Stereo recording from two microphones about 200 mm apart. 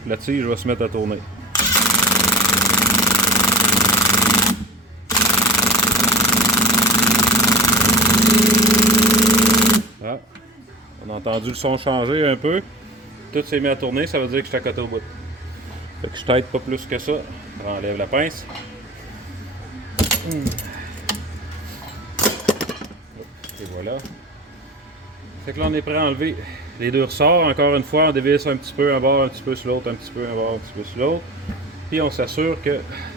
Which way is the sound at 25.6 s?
50° right (ahead or behind).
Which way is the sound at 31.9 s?
50° right (ahead or behind).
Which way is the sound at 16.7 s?
40° right (ahead or behind).